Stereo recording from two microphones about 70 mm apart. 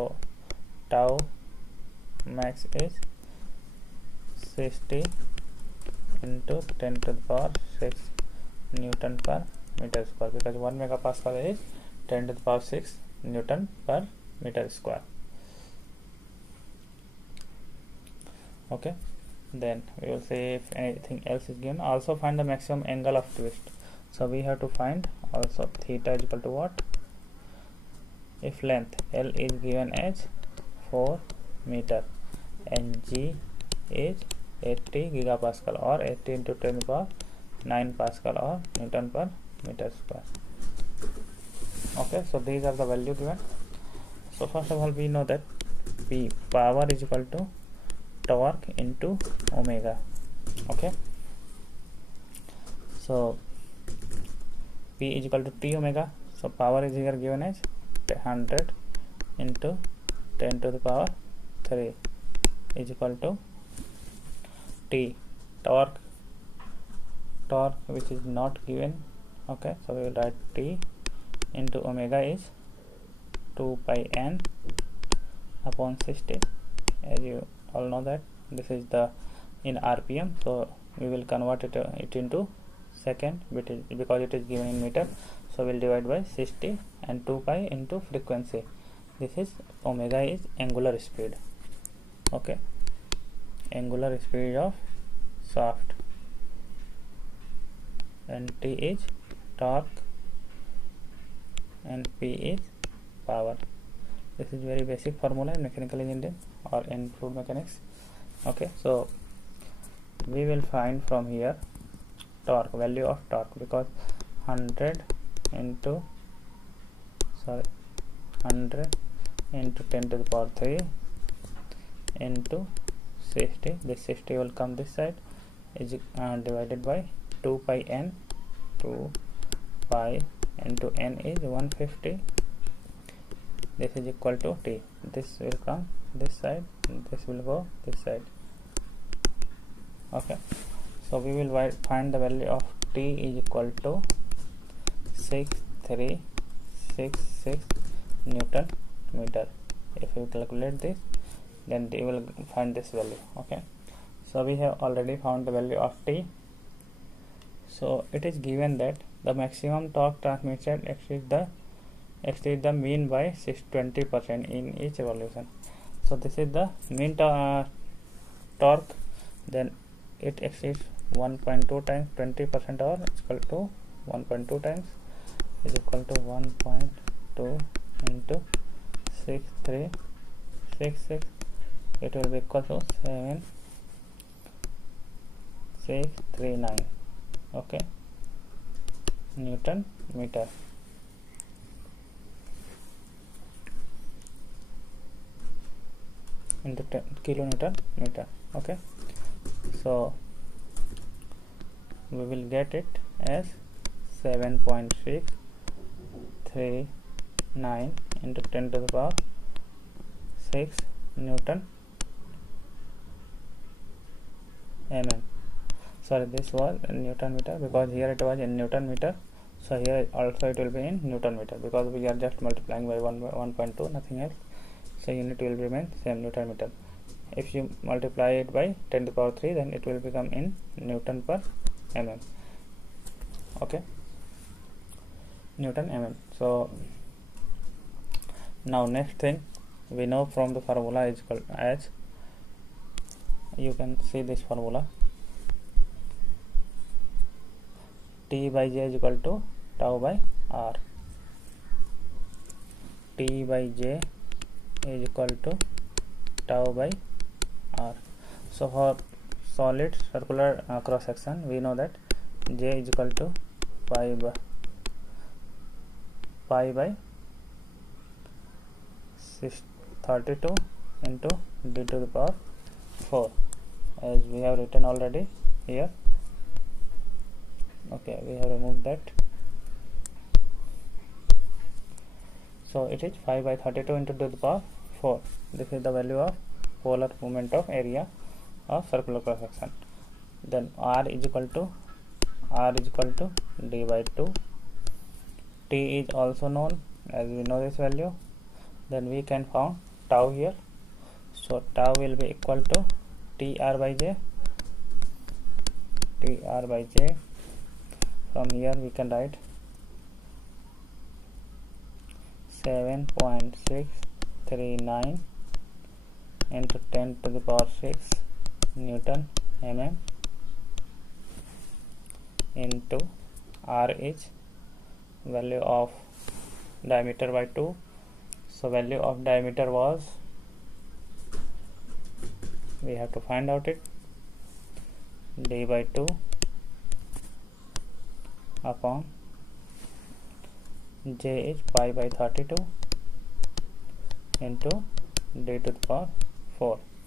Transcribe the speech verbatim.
So tau max is sixty into ten to the power six Newton per meter square, because one megapascal is ten to the power six Newton per meter square. Okay, then we will see if anything else is given. Also find the maximum angle of twist. So we have to find also theta is equal to what? If length L is given as four meter and G is eighty gigapascal or eighty into ten to the power nine pascal or Newton per meter square. Okay, so these are the value given. So first of all, we know that P power is equal to torque into omega. Okay, so P is equal to T omega. So power is here given as one hundred into ten to the power three is equal to T torque torque which is not given. Okay, so we will write T into omega is two pi n upon sixty. As you all know that this is the in R P M, so we will convert it, uh, it into second because it is given in meter. So we will divide by sixty and two pi into frequency. This is omega is angular speed. Okay, angular speed of shaft, and T is torque and P is power. This is very basic formula in mechanical engineering or in fluid mechanics. Okay, so we will find from here torque, value of torque, because one hundred into sorry one hundred into ten to the power three into sixty, this sixty will come this side, is uh, divided by two pi n, two pi into n is one hundred fifty. This is equal to T. This will come this side, this will go this side. Okay, so we will find the value of T is equal to six three six six Newton meter. If you calculate this, then they will find this value. Okay, so we have already found the value of T. So it is given that the maximum torque transmitted exceeds the exceed the mean by twenty percent in each evolution. So this is the mean to uh, torque, then it exceeds one point two times twenty percent, or it's equal to one point two times is equal to one point two into six three six six, it will be equal to seven six three nine. Okay, Newton meter. Into ten kilonewton meter. Okay, so we will get it as seven point six three nine into ten to the power six Newton mm. Sorry, this was in Newton meter because here it was in Newton meter, so here also it will be in Newton meter because we are just multiplying by one by one point two, nothing else. So unit will remain same, Newton meter. If you multiply it by ten to the power three, then it will become in Newton per mm. Okay, Newton mm. So now next thing we know from the formula is called as, you can see this formula, T by J is equal to tau by R. T by J is equal to tau by R. So for solid circular uh, cross section, we know that J is equal to pi by pi by thirty-two into d to the power four, as we have written already here. Okay, we have removed that. So it is five by thirty-two into d to the power four. This is the value of polar moment of area of circular cross section. Then R is equal to R is equal to d by two. T is also known, as we know this value. Then we can found tau here. So tau will be equal to T R by J. T R by J. From here we can write seven point six three nine into ten to the power six Newton mm into R is value of diameter by two. So value of diameter was, we have to find out it, d by two upon J is pi by thirty-two into d to the power four.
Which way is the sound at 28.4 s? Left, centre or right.
Centre.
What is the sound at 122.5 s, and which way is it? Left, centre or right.
Speech, centre.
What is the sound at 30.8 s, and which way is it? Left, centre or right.
Speech, centre.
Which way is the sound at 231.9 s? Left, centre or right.
Centre.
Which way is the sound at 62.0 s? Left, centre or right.
Right.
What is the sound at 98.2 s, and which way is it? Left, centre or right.
Speech, centre.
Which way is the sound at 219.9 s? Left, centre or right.
Centre.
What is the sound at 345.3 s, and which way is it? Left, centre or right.
Speech, centre.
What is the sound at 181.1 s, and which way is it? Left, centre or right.
Speech, centre.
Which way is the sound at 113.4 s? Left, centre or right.
Centre.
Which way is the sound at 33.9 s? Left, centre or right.
Centre.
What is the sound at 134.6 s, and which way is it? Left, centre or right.
Speech, centre.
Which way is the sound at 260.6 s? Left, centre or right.
Centre.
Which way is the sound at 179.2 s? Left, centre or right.
Centre.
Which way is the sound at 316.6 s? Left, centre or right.
Left.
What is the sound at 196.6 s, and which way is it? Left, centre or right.
Speech, centre.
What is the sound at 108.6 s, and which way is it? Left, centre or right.
Speech, centre.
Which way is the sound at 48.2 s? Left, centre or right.
Centre.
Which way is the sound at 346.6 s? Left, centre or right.
Right.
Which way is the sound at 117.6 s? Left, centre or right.
Left.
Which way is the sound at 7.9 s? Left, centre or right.
Centre.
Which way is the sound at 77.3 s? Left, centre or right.
Centre.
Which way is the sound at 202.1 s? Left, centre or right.
Centre.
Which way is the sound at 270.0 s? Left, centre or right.
Centre.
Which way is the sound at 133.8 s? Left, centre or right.
Centre.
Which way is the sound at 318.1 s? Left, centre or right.
Left.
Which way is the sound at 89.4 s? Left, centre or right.
Centre.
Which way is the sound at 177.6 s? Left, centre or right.
Right.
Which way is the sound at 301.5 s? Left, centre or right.
Centre.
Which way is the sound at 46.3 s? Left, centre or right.
Centre.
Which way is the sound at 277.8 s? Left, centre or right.
Centre.